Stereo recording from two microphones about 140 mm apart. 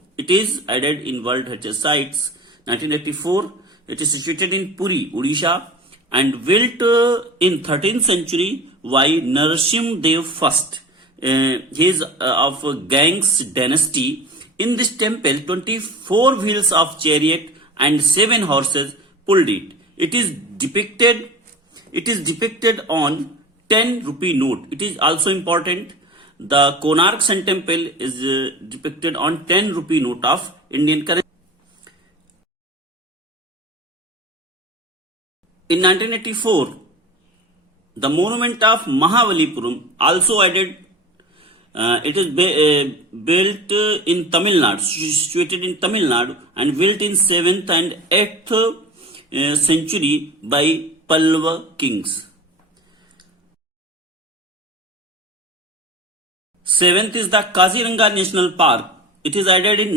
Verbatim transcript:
It is added in World Heritage Sites nineteen eighty-four. It is situated in Puri, Odisha, and built uh, in thirteenth century by Narasimha Dev first. Uh, he is uh, of Gangs dynasty. In this temple, twenty-four wheels of chariot and seven horses pulled it. It is depicted. It is depicted on ten rupee note. It is also important. The Konark Sun Temple is uh, depicted on ten rupee note of Indian currency. In nineteen eighty-four, the monument of Mahabalipuram also added. Uh, it is uh, built uh, in Tamil Nadu, situated in Tamil Nadu, and built in seventh and eighth uh, century by Pallava kings. Seventh is the Kaziranga National Park. It is added in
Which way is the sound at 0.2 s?
35° right (ahead or behind).